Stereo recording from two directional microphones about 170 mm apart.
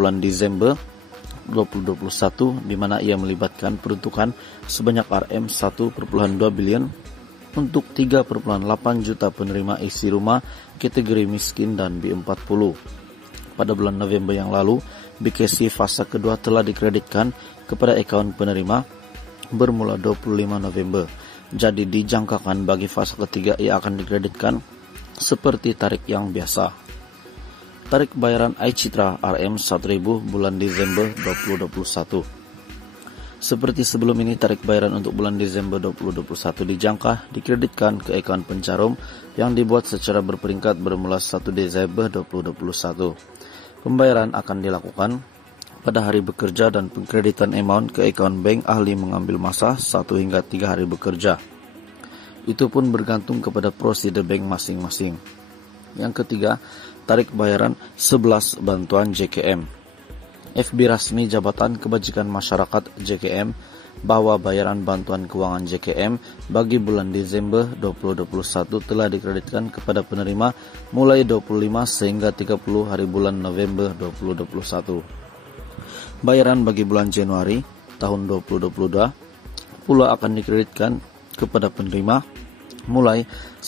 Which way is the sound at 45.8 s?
40° left (ahead or behind).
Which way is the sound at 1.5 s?
30° left (ahead or behind).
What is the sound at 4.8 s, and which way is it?
Speech, 40° left (ahead or behind).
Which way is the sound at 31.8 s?
30° left (ahead or behind).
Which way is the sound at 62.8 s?
25° left (ahead or behind).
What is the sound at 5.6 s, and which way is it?
A man's voice, 30° left (ahead or behind).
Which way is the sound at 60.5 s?
25° left (ahead or behind).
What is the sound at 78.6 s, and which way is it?
Speech, 35° left (ahead or behind).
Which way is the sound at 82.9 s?
25° left (ahead or behind).